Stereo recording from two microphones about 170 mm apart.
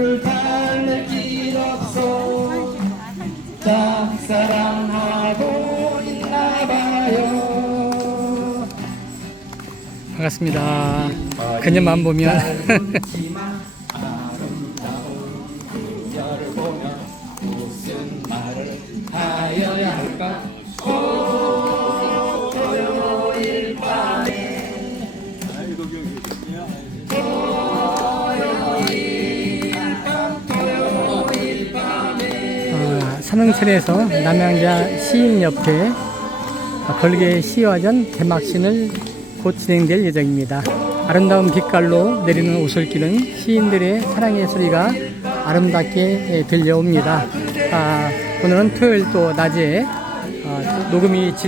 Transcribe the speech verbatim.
길었어 짝사랑하고 있나봐요. 반갑습니다. 그녀만 보면 무슨 말을 하여야 할까? 토요일 밤에 토요일 밤 토요일 밤에 아, 삼흥천에서 남양자 시인협회 벌개 시화전 개막신을 곧 진행될 예정입니다. 아름다운 빛깔로 내리는 오솔길은 시인들의 사랑의 소리가 아름답게 들려옵니다. 아, 오늘은 토요일 또 낮에 아, 녹음이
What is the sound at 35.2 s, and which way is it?
Speech, 10° right (ahead or behind).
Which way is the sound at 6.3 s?
40° right (ahead or behind).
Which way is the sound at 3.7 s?
45° right (ahead or behind).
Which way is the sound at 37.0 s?
15° right (ahead or behind).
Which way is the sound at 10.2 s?
Centre (ahead or behind).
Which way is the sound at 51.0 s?
10° right (ahead or behind).